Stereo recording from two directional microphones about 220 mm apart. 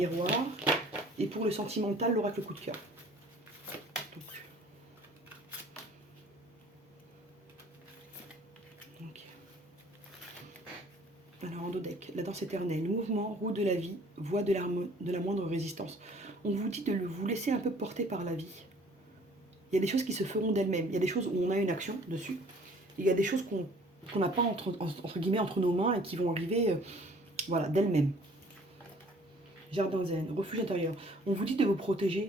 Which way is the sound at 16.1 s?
30° right (ahead or behind).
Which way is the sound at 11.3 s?
30° right (ahead or behind).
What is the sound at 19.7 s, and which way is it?
Speech, 30° right (ahead or behind).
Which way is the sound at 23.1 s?
35° right (ahead or behind).